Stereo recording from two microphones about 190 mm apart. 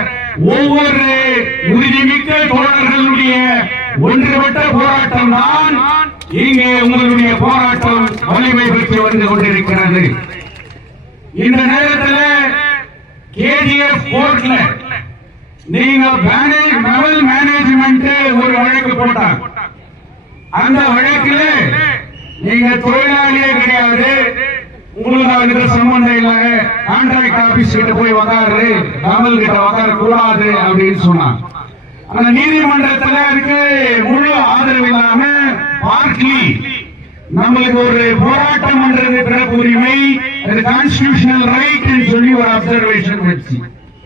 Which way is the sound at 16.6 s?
35° left (ahead or behind).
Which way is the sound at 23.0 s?
40° left (ahead or behind).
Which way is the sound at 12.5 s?
35° left (ahead or behind).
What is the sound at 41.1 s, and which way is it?
A man's voice, 40° left (ahead or behind).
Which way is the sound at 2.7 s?
35° left (ahead or behind).